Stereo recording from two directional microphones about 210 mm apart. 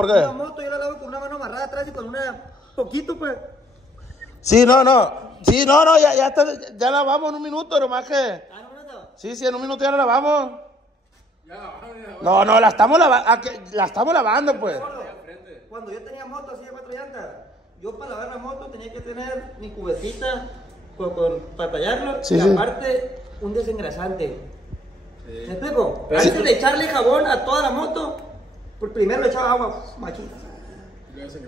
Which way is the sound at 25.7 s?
Centre (ahead or behind).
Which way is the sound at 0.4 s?
20° left (ahead or behind).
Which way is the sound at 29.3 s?
20° left (ahead or behind).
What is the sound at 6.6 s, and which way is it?
A man's voice, centre (ahead or behind).